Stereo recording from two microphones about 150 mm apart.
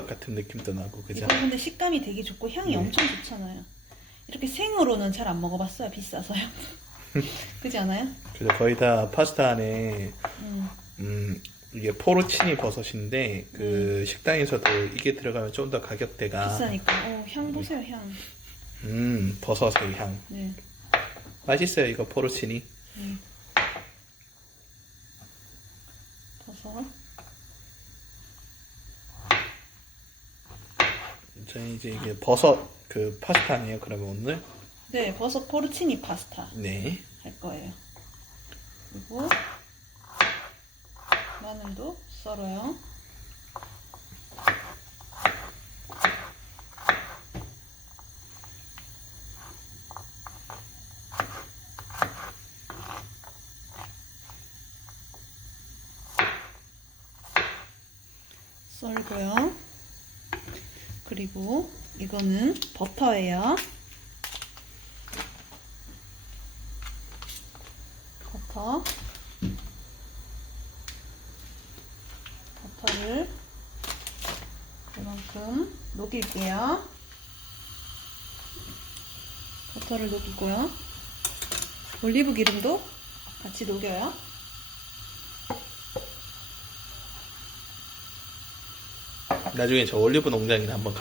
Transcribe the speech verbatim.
같은 느낌도 나고, 그죠? 이거 근데 식감이 되게 좋고 향이 네. 엄청 좋잖아요. 이렇게 생으로는 잘 안 먹어봤어요. 비싸서요. 그렇지 않아요? 그죠. 거의 다 파스타 안에 음, 음 이게 포르치니 버섯인데 그 음. 식당에서도 이게 들어가면 좀 더 가격대가 비싸니까. 어, 향 보세요, 향. 음, 버섯의 향. 네. 맛있어요, 이거 포르치니. 네. 버섯. 저희 이제 이게 버섯 그 파스타네요. 그러면 오늘? 네, 버섯 포르치니 파스타. 네. 할 거예요. 그리고 마늘도 썰어요. 썰고요. 그리고 이거는 버터예요. 버터. 버터를 이만큼 녹일게요. 버터를 녹이고요. 올리브 기름도 같이 녹여요. 나중에 저 올리브 농장이나 한번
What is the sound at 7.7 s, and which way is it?
Speech, 45° right (ahead or behind).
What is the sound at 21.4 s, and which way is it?
Speech, 15° right (ahead or behind).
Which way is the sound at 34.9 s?
50° right (ahead or behind).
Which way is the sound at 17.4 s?
65° right (ahead or behind).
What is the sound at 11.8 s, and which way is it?
Speech, 10° right (ahead or behind).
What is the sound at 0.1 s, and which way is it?
Speech, 15° right (ahead or behind).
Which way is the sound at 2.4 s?
50° right (ahead or behind).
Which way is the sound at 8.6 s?
10° right (ahead or behind).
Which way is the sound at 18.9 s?
15° right (ahead or behind).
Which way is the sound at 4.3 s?
50° right (ahead or behind).